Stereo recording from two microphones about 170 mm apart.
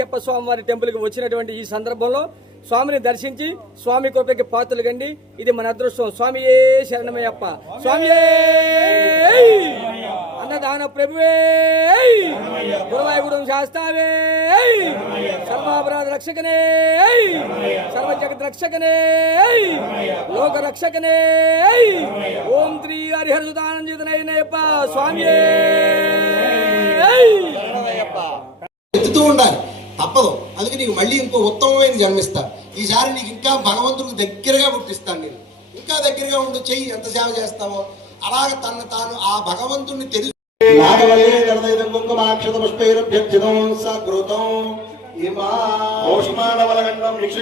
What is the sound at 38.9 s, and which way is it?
Speech, 90° right.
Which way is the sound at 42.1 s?
25° right (ahead or behind).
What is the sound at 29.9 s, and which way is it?
A man's voice, 40° right (ahead or behind).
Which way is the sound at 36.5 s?
90° right.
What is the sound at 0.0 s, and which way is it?
Speech, 25° right (ahead or behind).